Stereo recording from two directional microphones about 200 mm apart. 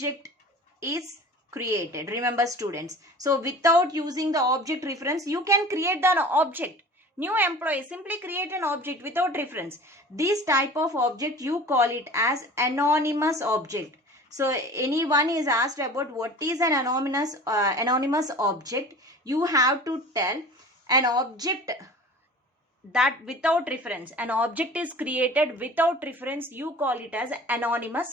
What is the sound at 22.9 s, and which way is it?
A woman's voice, 5° right (ahead or behind).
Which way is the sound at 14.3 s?
15° right (ahead or behind).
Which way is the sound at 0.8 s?
15° right (ahead or behind).